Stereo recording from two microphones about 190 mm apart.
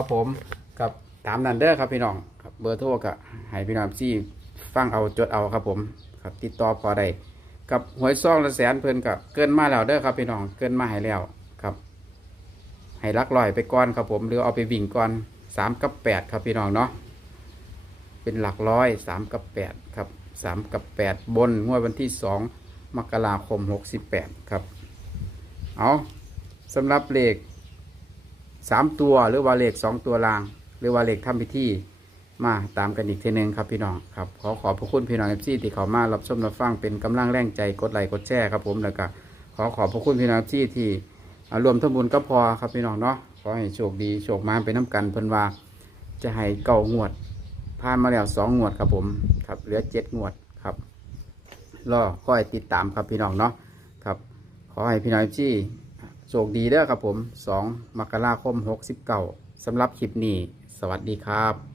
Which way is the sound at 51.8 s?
20° right (ahead or behind).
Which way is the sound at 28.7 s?
15° right (ahead or behind).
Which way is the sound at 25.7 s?
15° right (ahead or behind).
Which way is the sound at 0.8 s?
10° right (ahead or behind).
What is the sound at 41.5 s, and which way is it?
A man's voice, 15° right (ahead or behind).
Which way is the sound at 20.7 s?
5° right (ahead or behind).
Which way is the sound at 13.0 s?
5° right (ahead or behind).